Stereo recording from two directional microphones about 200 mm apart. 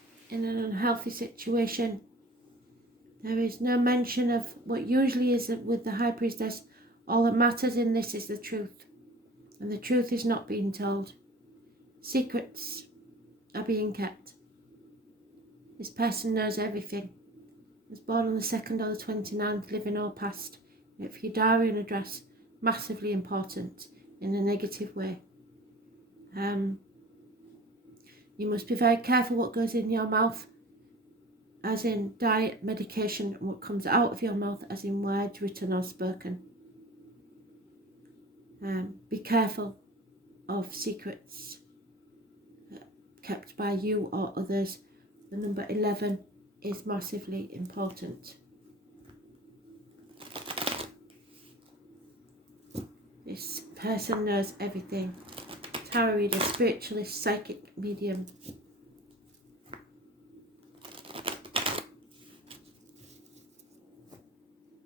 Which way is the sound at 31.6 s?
50° right (ahead or behind).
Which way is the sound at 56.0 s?
50° right (ahead or behind).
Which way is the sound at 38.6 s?
50° right (ahead or behind).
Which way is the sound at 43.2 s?
50° right (ahead or behind).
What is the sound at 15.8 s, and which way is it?
Speech, 50° right (ahead or behind).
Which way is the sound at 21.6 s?
50° right (ahead or behind).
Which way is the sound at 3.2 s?
50° right (ahead or behind).